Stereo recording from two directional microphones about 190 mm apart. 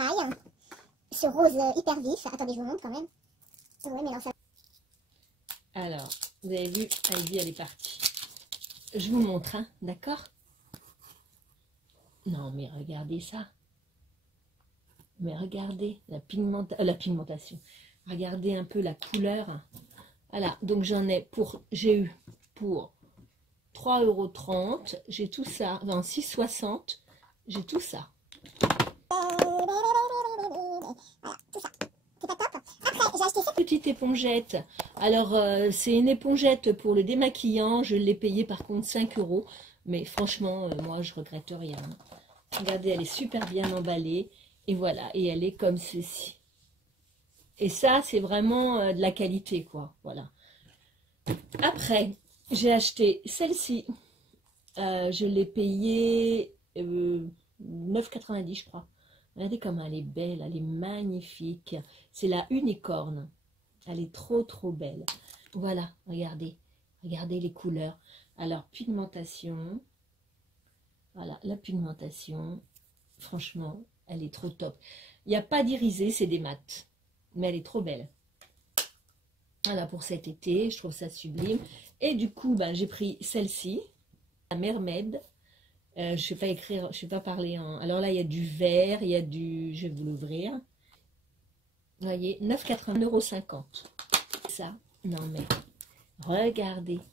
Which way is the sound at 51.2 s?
50° right (ahead or behind).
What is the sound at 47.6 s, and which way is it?
Speech, 40° right (ahead or behind).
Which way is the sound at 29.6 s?
20° right (ahead or behind).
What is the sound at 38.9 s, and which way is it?
Speech, 40° right (ahead or behind).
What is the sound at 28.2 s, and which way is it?
Typing, 5° right (ahead or behind).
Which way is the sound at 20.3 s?
35° right (ahead or behind).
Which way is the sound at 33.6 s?
40° right (ahead or behind).